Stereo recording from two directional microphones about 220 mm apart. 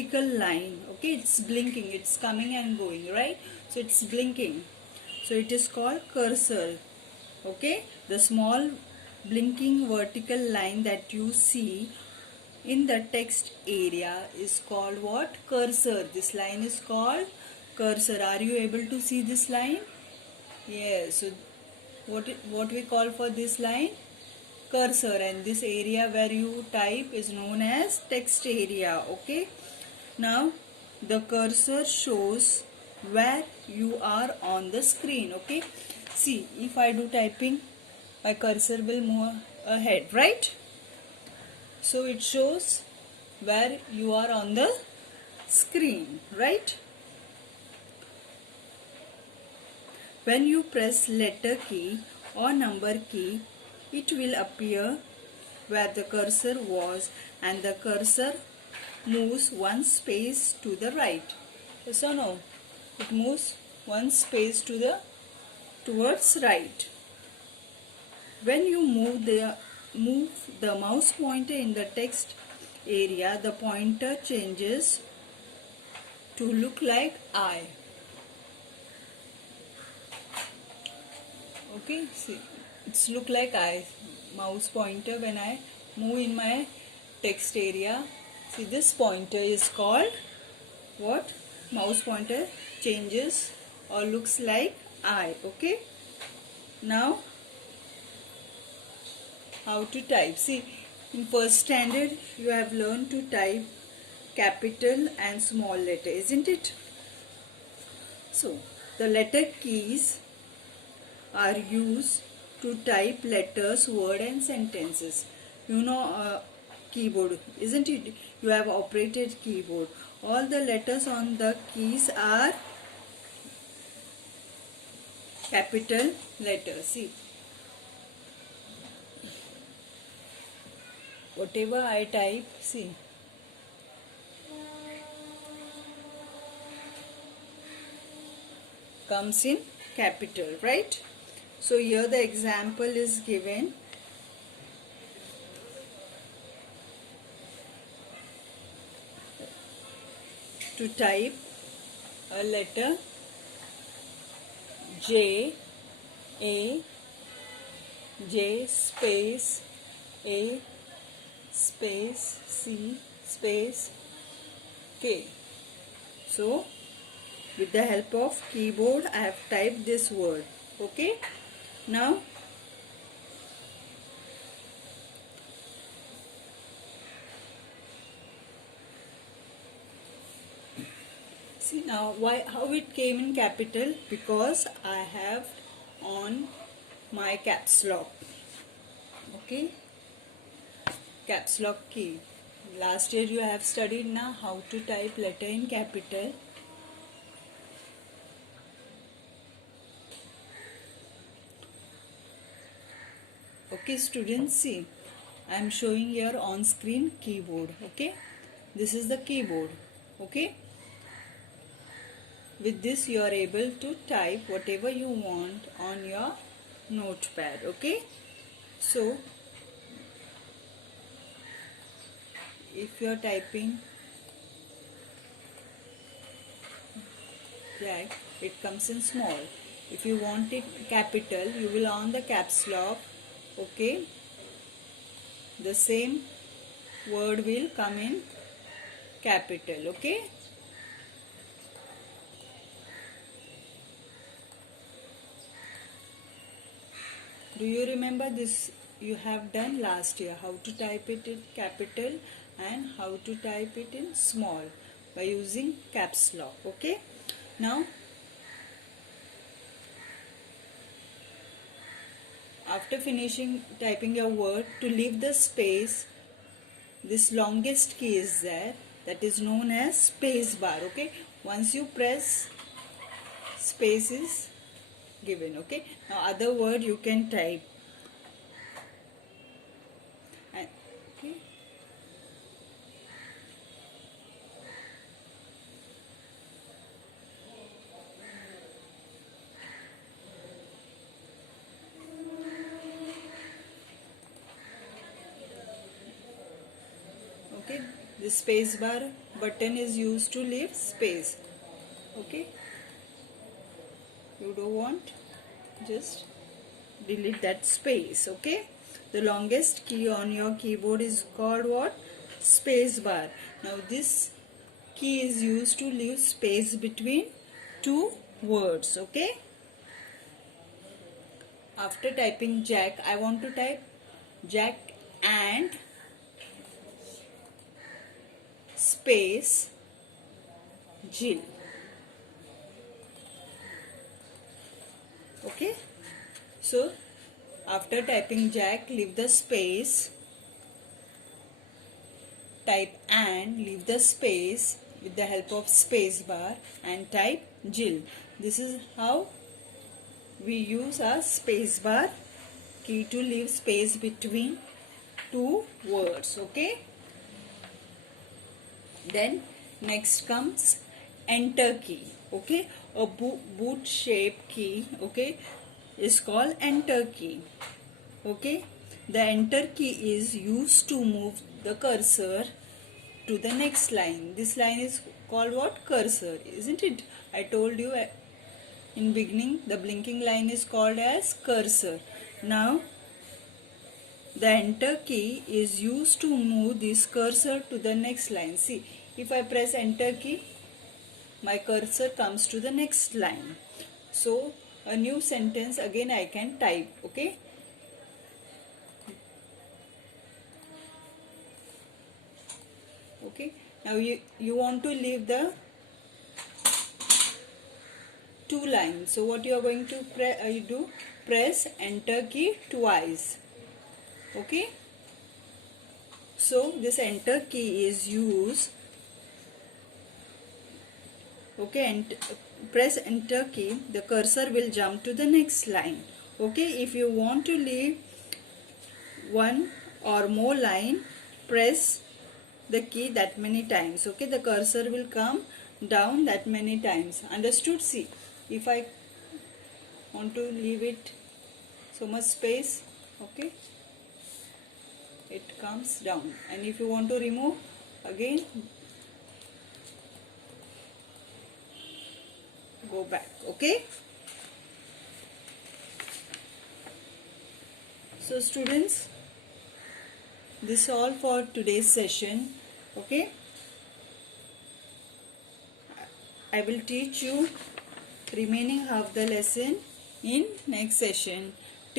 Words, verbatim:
line. Okay, it's blinking, it's coming and going, right? So it's blinking, so it is called cursor. Okay, the small blinking vertical line that you see in the text area is called what? Cursor. This line is called cursor. Are you able to see this line? Yes. So what what we call for this line? Cursor. And this area where you type is known as text area. Okay, now the cursor shows where you are on the screen. Okay, see, if I do typing, my cursor will move ahead, right? So it shows where you are on the screen, right? When you press letter key or number key, it will appear where the cursor was, and the cursor moves one space to the right. Yes or no? It moves one space to the towards right. When you move the move the mouse pointer in the text area, the pointer changes to look like I. Okay, see, it's look like I. Mouse pointer when I move in my text area. See, this pointer is called what? Mouse pointer changes or looks like I. Okay, now how to type. See, in first standard you have learned to type capital and small letter, isn't it? So the letter keys are used to type letters, word and sentences. You know uh, keyboard, isn't it? You have operated keyboard. All the letters on the keys are capital letters. See, whatever I type, see, comes in capital, right? So here the example is given. To type a letter J, A, J space A space C space K. So with the help of keyboard I have typed this word. Okay, now see, now why how it came in capital? Because I have on my caps lock. Okay, caps lock key. Last year you have studied now how to type letter in capital. Okay students, see, I am showing here on screen keyboard. Okay, this is the keyboard. Okay, with this you are able to type whatever you want on your notepad. Okay, so if you are typing Jack, it comes in small. If you want it capital, you will on the caps lock. Okay, the same word will come in capital. Okay, Do you remember this you have done last year, how to type it in capital and how to type it in small by using caps lock. Okay, now after finishing typing your word, to leave the space, this longest key is there, that is known as space bar. Okay, once you press, space is given. Okay, now other word you can type. And, okay, okay, the space bar button is used to leave space. Okay, you don't want, just delete that space. Okay, the longest key on your keyboard is called what? Space bar. Now this key is used to leave space between two words. Okay, after typing Jack, I want to type Jack and space Jill. Okay, so after typing Jack, leave the space, type and, leave the space with the help of space bar and type Jill. This is how we use our space bar key to leave space between two words. Okay, then next comes enter key. Okay, a bo boot shape key, okay, is called enter key. Okay, the enter key is used to move the cursor to the next line. This line is called what? Cursor, isn't it? I told you in beginning the blinking line is called as cursor. Now the enter key is used to move this cursor to the next line. See, if I press enter key, my cursor comes to the next line. So a new sentence again I can type. Okay, okay, now you you want to leave the two lines. So what you are going to press, uh, you do press enter key twice. Okay, so this enter key is used. Okay, and press enter key, the cursor will jump to the next line. Okay, if you want to leave one or more line, press the key that many times. Okay, the cursor will come down that many times. Understood? See, if I want to leave it so much space, okay, it comes down. And if you want to remove, again go back. Okay, so students, this is all for today's session. Okay, I will teach you remaining half the lesson in next session.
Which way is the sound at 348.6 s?
30° left (ahead or behind).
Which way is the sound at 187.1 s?
35° left (ahead or behind).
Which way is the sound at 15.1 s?
35° left (ahead or behind).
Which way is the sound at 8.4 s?
35° left (ahead or behind).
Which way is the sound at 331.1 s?
35° left (ahead or behind).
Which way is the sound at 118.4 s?
40° left (ahead or behind).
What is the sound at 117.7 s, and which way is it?
Speech, 40° left (ahead or behind).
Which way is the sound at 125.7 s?
40° left (ahead or behind).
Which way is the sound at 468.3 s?
35° left (ahead or behind).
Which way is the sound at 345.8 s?
30° left (ahead or behind).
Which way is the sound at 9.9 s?
35° left (ahead or behind).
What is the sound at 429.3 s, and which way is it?
A woman's voice, 35° left (ahead or behind).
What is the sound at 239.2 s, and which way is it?
A woman's voice, 30° left (ahead or behind).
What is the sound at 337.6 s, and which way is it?
A woman's voice, 30° left (ahead or behind).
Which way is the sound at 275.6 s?
35° left (ahead or behind).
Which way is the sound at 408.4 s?
35° left (ahead or behind).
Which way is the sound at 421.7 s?
35° left (ahead or behind).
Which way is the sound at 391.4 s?
30° left (ahead or behind).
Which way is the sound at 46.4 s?
40° left (ahead or behind).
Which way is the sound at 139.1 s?
30° left (ahead or behind).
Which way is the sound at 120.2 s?
40° left (ahead or behind).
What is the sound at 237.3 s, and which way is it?
A woman's voice, 35° left (ahead or behind).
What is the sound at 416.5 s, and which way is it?
Speech, 35° left (ahead or behind).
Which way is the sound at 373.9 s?
35° left (ahead or behind).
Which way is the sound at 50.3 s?
40° left (ahead or behind).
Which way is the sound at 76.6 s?
35° left (ahead or behind).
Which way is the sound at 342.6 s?
30° left (ahead or behind).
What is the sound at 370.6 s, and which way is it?
Speech, 35° left (ahead or behind).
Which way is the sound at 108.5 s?
40° left (ahead or behind).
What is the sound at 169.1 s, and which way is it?
A woman's voice, 30° left (ahead or behind).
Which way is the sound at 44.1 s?
30° left (ahead or behind).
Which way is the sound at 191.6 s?
30° left (ahead or behind).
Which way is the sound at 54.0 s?
40° left (ahead or behind).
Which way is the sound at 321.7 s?
35° left (ahead or behind).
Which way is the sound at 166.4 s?
35° left (ahead or behind).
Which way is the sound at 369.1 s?
35° left (ahead or behind).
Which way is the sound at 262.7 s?
30° left (ahead or behind).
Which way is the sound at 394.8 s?
30° left (ahead or behind).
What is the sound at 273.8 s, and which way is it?
A woman's voice, 30° left (ahead or behind).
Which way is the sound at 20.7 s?
30° left (ahead or behind).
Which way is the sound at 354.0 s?
30° left (ahead or behind).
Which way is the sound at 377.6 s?
30° left (ahead or behind).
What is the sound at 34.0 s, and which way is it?
A woman's voice, 35° left (ahead or behind).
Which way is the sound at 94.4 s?
35° left (ahead or behind).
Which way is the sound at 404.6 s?
30° left (ahead or behind).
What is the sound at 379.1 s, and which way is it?
A woman's voice, 30° left (ahead or behind).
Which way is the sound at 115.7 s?
40° left (ahead or behind).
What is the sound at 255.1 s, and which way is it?
A woman's voice, 30° left (ahead or behind).